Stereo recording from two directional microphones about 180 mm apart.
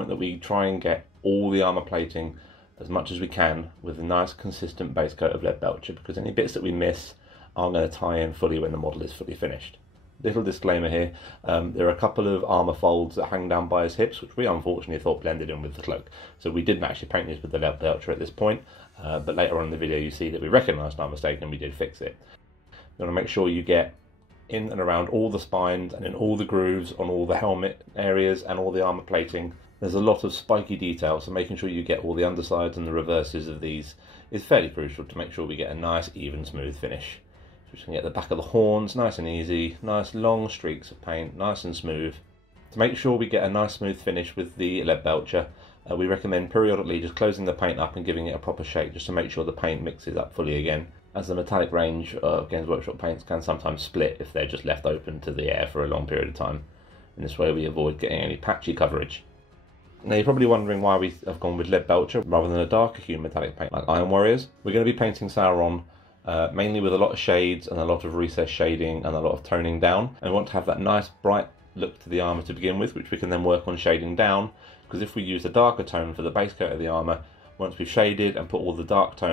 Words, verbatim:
that we try and get all the armour plating as much as we can with a nice consistent base coat of Leadbelcher, because any bits that we miss aren't going to tie in fully when the model is fully finished. Little disclaimer here, um, there are a couple of armour folds that hang down by his hips, which we unfortunately thought blended in with the cloak. So we didn't actually paint these with the Leadbelcher at this point, uh, but later on in the video you see that we recognised our mistake and we did fix it. You want to make sure you get in and around all the spines and in all the grooves on all the helmet areas and all the armour plating. There's a lot of spiky detail, so making sure you get all the undersides and the reverses of these is fairly crucial to make sure we get a nice, even, smooth finish. So we can get the back of the horns nice and easy, nice long streaks of paint, nice and smooth. To make sure we get a nice smooth finish with the Leadbelcher, uh, we recommend periodically just closing the paint up and giving it a proper shake, just to make sure the paint mixes up fully again, as the metallic range of Games Workshop paints can sometimes split if they're just left open to the air for a long period of time. In this way we avoid getting any patchy coverage. Now you're probably wondering why we have gone with Leadbelcher rather than a darker hue metallic paint like Iron Warriors. We're going to be painting Sauron uh, mainly with a lot of shades and a lot of recessed shading and a lot of toning down, and we want to have that nice bright look to the armour to begin with, which we can then work on shading down, because if we use a darker tone for the base coat of the armour, once we've shaded and put all the dark tones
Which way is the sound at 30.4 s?
30° right (ahead or behind).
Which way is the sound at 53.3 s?
40° right (ahead or behind).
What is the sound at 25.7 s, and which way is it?
Speech, 40° right (ahead or behind).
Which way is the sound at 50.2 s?
40° right (ahead or behind).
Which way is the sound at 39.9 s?
30° right (ahead or behind).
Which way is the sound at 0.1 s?
40° right (ahead or behind).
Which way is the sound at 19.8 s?
30° right (ahead or behind).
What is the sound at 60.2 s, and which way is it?
Speech, 30° right (ahead or behind).